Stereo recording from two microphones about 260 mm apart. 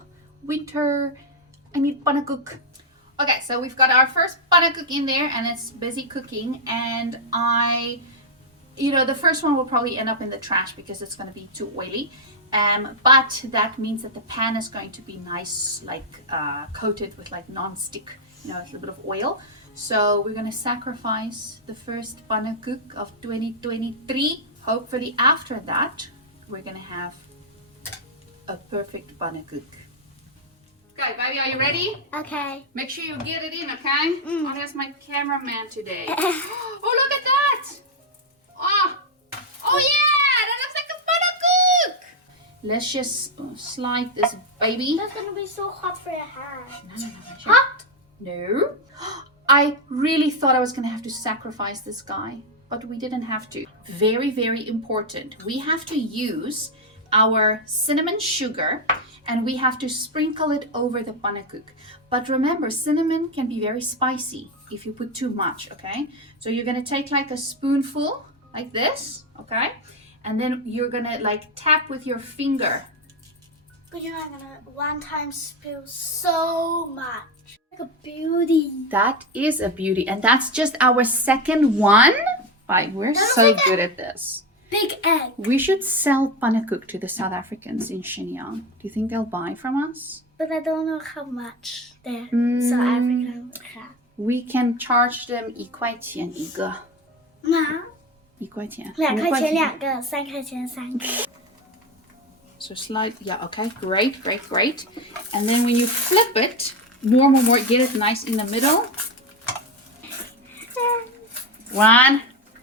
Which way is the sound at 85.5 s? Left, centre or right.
Centre.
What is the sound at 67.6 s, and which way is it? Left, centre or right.
Music, right.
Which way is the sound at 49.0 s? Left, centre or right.
Centre.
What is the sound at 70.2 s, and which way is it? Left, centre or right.
A woman's voice, right.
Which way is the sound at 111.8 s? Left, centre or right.
Centre.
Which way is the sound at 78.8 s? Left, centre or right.
Centre.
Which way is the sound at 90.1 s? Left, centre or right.
Centre.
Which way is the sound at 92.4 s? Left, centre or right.
Centre.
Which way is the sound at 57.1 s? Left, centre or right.
Right.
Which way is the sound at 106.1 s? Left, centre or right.
Left.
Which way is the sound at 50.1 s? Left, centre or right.
Centre.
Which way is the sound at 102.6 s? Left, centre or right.
Centre.